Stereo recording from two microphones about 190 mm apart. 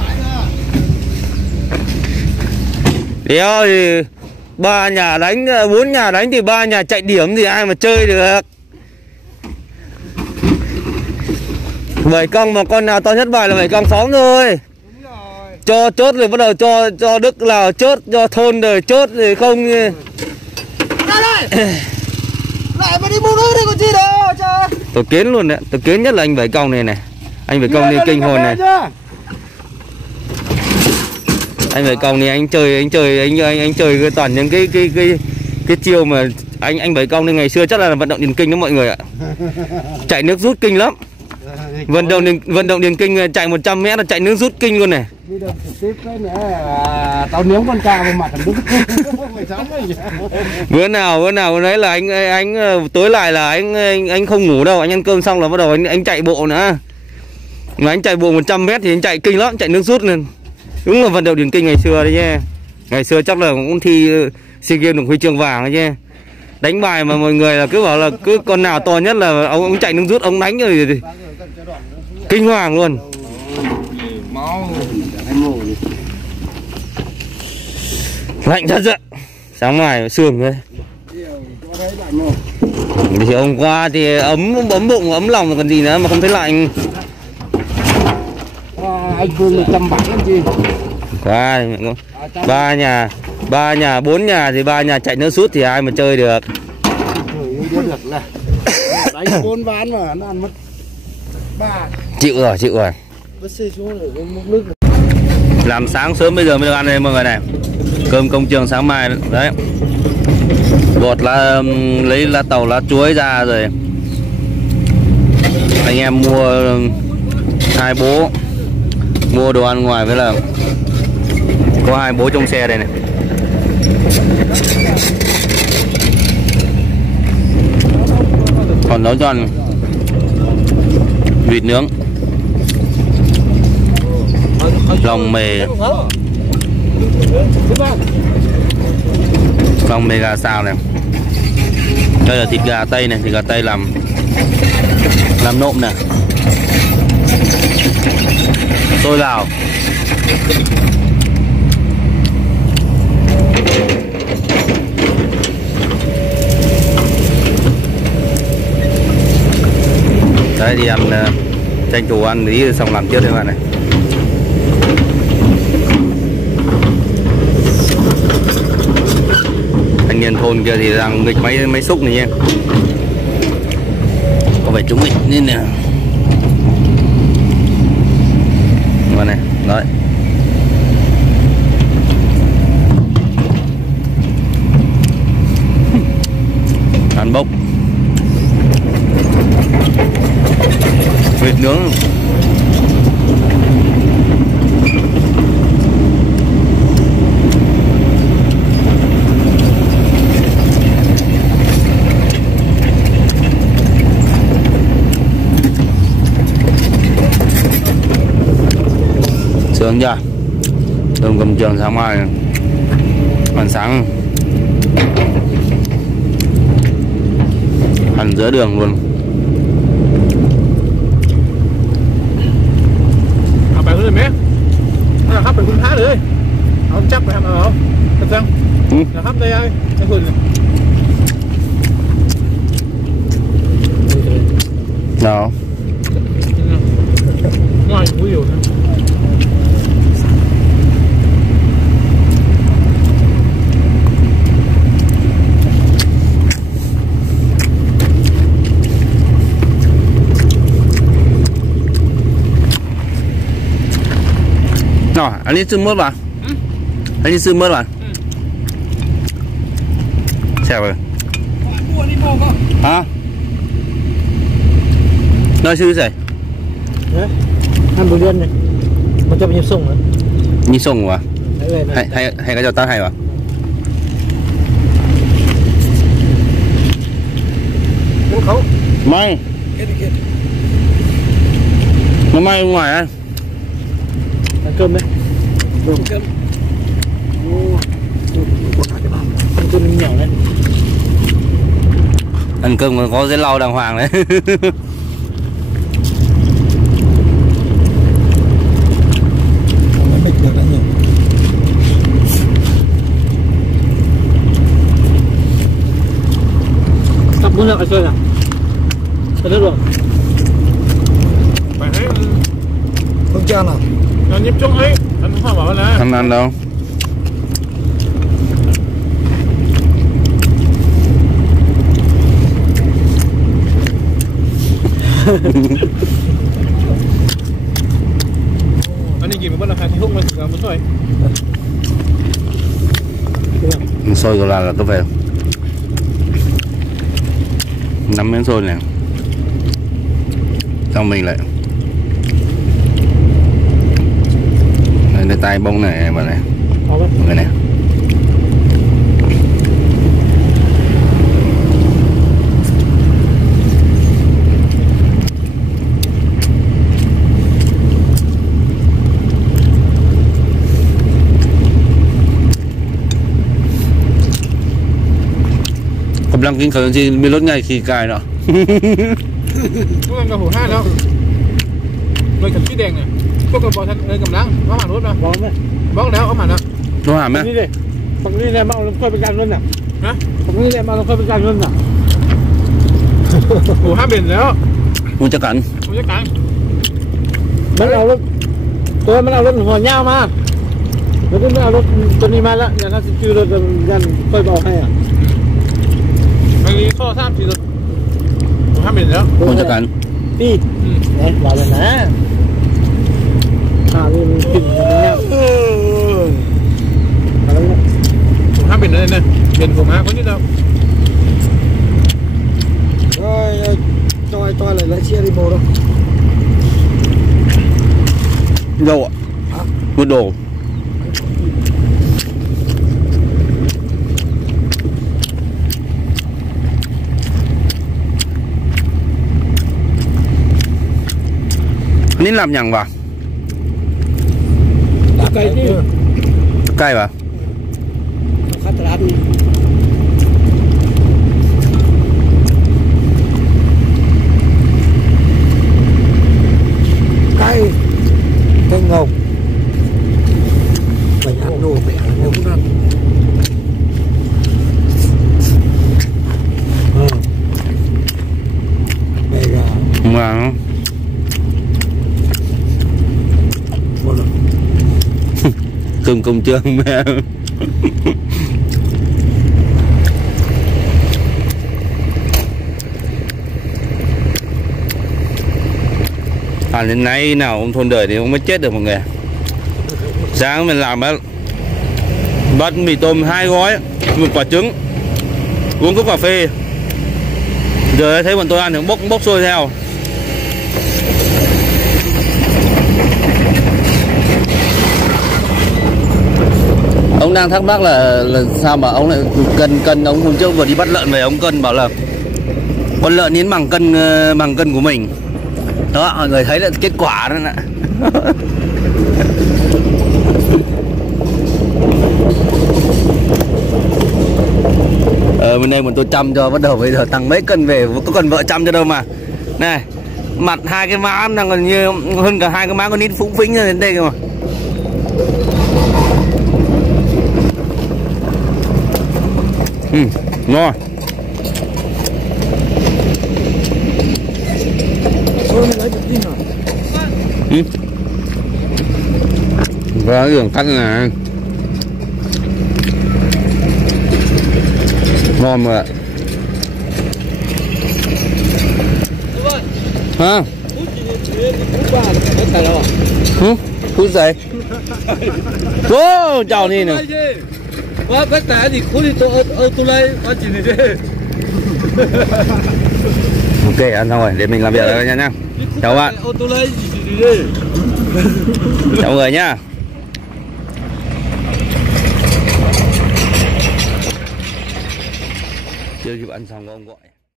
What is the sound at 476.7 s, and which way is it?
Speech, centre (ahead or behind).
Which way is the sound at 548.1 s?
55° left (ahead or behind).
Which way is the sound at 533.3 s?
65° left (ahead or behind).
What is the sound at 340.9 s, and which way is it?
Speech, 5° left (ahead or behind).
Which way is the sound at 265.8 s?
5° left (ahead or behind).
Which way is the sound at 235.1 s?
15° left (ahead or behind).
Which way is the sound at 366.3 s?
Centre (ahead or behind).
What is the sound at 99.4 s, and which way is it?
Speech, 40° left (ahead or behind).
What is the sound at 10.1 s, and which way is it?
Vehicle, 5° left (ahead or behind).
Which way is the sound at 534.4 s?
70° left (ahead or behind).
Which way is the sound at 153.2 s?
60° left (ahead or behind).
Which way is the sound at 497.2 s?
25° left (ahead or behind).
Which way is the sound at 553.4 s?
20° left (ahead or behind).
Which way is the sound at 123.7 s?
65° left (ahead or behind).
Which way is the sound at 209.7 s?
Centre (ahead or behind).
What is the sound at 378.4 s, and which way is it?
Speech, 35° right (ahead or behind).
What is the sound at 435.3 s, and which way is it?
Speech, 60° left (ahead or behind).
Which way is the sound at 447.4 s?
35° right (ahead or behind).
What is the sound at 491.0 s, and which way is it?
Vehicle, 55° left (ahead or behind).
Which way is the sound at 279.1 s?
40° left (ahead or behind).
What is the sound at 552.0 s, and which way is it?
Vehicle, 70° left (ahead or behind).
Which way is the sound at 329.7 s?
15° left (ahead or behind).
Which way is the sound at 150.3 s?
65° left (ahead or behind).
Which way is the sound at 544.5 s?
90° left.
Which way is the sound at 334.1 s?
15° left (ahead or behind).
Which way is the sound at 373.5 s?
Centre (ahead or behind).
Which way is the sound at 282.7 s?
15° left (ahead or behind).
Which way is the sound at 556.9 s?
80° left.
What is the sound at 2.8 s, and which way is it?
Speech, 5° left (ahead or behind).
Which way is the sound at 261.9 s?
50° left (ahead or behind).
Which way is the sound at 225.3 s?
20° right (ahead or behind).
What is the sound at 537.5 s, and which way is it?
Speech, 5° left (ahead or behind).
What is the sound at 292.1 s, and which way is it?
Speech, 10° right (ahead or behind).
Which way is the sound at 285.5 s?
5° left (ahead or behind).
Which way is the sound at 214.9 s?
55° left (ahead or behind).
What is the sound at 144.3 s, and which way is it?
Vehicle, 60° left (ahead or behind).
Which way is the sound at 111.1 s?
Centre (ahead or behind).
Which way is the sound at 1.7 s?
15° left (ahead or behind).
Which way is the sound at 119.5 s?
5° left (ahead or behind).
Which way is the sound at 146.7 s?
60° left (ahead or behind).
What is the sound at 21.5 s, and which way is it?
Speech, centre (ahead or behind).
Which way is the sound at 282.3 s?
35° left (ahead or behind).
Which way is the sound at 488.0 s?
5° left (ahead or behind).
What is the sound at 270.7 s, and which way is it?
Speech, 5° left (ahead or behind).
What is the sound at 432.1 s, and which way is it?
Speech, 10° left (ahead or behind).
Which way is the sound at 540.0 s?
10° left (ahead or behind).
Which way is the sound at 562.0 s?
80° left.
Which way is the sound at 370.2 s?
5° right (ahead or behind).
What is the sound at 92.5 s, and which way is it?
Speech, 5° left (ahead or behind).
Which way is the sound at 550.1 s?
25° left (ahead or behind).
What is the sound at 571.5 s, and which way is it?
Vehicle, 50° left (ahead or behind).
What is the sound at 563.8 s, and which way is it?
Speech, 10° left (ahead or behind).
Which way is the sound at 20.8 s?
10° right (ahead or behind).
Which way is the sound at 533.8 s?
65° left (ahead or behind).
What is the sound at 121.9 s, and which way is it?
Speech, 10° left (ahead or behind).